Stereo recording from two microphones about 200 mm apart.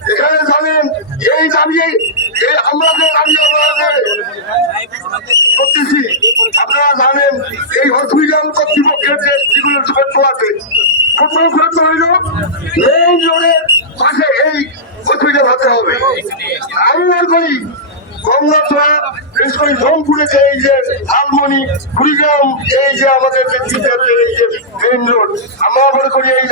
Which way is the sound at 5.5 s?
50° left (ahead or behind).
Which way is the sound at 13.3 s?
55° left (ahead or behind).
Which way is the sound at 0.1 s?
50° left (ahead or behind).